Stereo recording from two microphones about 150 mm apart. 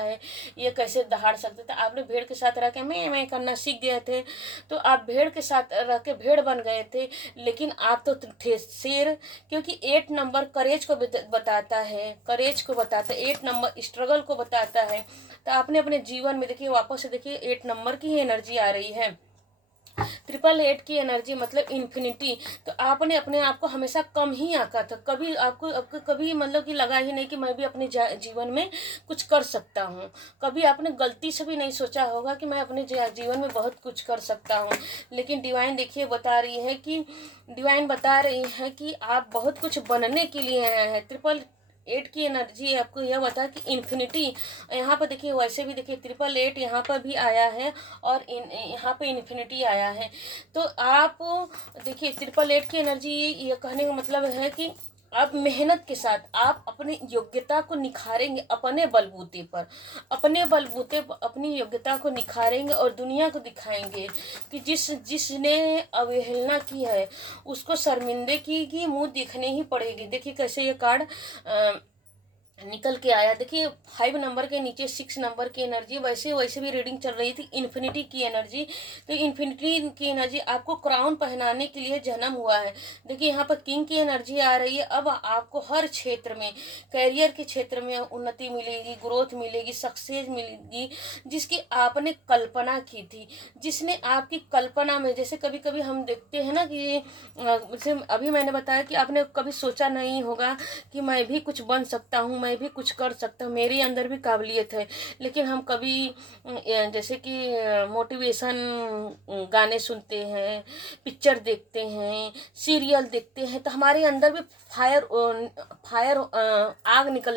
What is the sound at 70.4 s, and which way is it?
A woman's voice, 30° right (ahead or behind).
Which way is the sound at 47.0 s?
30° right (ahead or behind).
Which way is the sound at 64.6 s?
35° right (ahead or behind).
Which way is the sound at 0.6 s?
40° right (ahead or behind).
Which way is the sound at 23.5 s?
35° right (ahead or behind).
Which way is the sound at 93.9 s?
30° right (ahead or behind).